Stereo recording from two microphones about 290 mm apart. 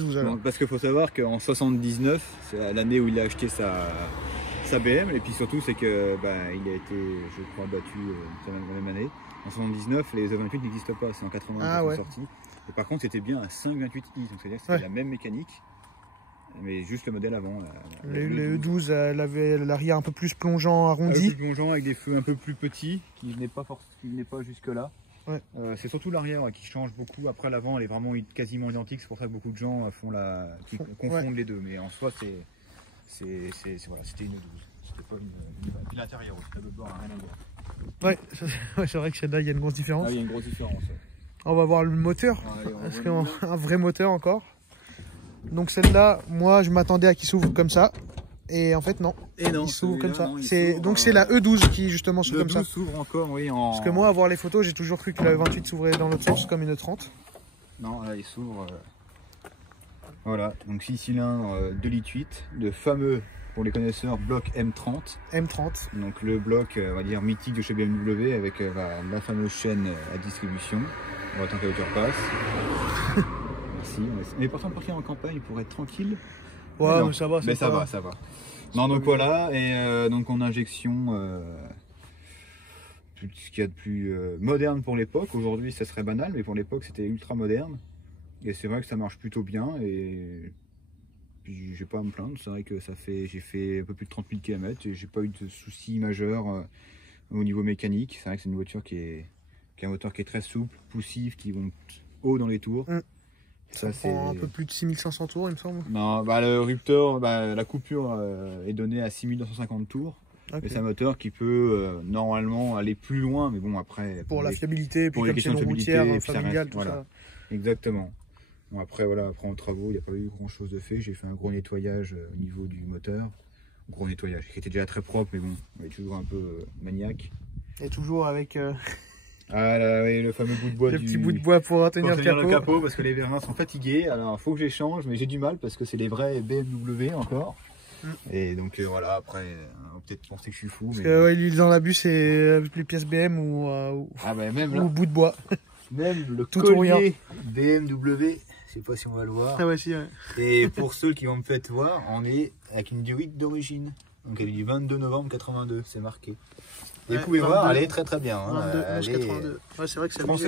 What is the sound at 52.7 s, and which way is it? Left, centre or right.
Speech, centre.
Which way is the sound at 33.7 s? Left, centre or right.
Right.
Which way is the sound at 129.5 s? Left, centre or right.
Right.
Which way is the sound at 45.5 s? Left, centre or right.
Centre.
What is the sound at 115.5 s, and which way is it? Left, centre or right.
Speech, right.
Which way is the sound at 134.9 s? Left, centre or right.
Centre.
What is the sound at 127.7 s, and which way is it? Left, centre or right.
Speech, centre.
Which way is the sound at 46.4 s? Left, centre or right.
Centre.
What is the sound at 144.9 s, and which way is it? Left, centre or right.
Speech, centre.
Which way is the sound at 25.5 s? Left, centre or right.
Right.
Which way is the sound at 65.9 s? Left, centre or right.
Right.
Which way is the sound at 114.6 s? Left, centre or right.
Centre.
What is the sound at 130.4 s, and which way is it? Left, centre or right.
Speech, centre.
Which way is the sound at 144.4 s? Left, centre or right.
Centre.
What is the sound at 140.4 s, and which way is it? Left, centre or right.
Speech, right.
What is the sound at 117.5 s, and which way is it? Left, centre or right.
Speech, right.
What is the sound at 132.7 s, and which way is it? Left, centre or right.
Speech, right.